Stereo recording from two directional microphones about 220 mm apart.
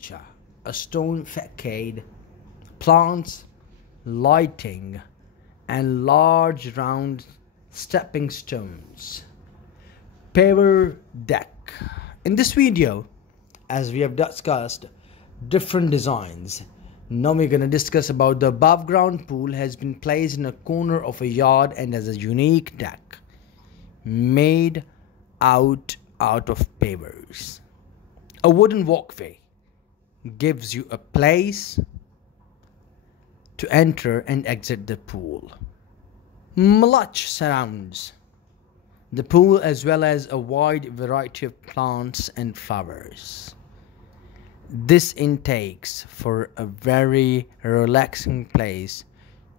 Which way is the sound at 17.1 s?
30° left (ahead or behind).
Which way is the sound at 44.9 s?
50° left (ahead or behind).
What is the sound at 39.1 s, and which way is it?
A man's voice, 45° left (ahead or behind).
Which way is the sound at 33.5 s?
50° left (ahead or behind).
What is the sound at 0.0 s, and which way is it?
Speech, 40° left (ahead or behind).